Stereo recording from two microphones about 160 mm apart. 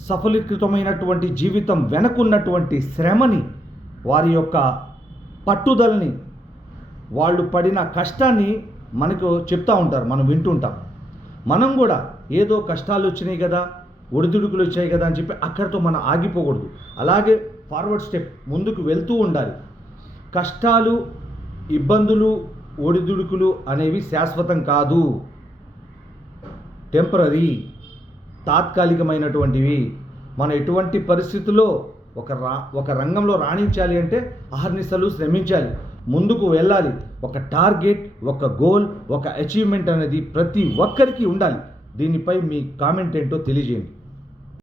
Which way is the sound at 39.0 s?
45° left (ahead or behind).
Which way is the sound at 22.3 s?
25° right (ahead or behind).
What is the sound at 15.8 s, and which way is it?
A man's voice, 45° left (ahead or behind).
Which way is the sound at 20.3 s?
45° left (ahead or behind).